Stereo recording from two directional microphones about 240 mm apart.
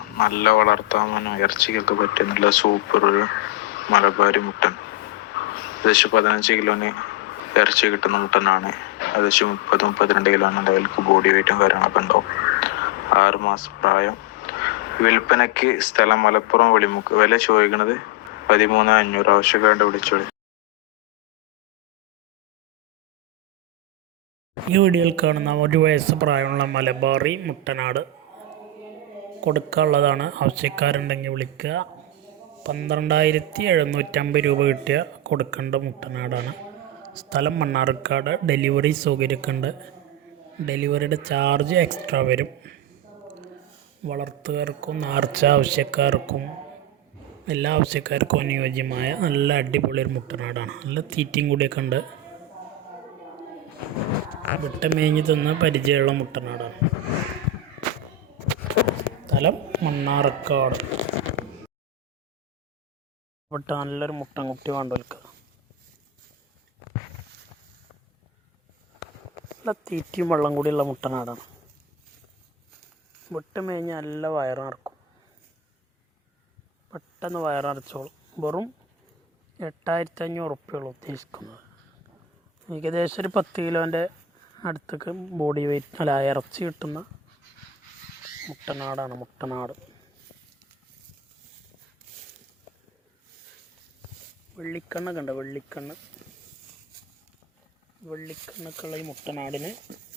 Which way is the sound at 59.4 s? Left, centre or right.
Right.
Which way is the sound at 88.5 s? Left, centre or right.
Centre.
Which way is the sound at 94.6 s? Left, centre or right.
Centre.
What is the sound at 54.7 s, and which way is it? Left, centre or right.
Speech, right.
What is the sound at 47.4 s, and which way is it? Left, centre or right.
Speech, right.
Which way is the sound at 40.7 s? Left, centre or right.
Right.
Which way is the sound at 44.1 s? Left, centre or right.
Right.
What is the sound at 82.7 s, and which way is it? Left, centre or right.
Speech, right.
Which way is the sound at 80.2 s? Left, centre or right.
Centre.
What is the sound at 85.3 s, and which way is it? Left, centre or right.
Speech, right.